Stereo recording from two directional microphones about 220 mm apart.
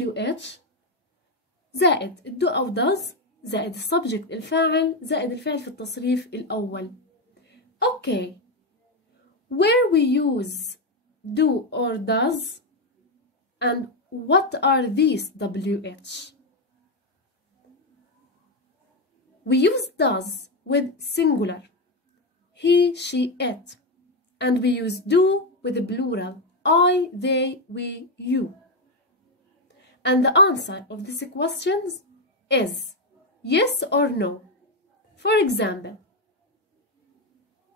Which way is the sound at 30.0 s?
50° left (ahead or behind).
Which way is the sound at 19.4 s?
50° left (ahead or behind).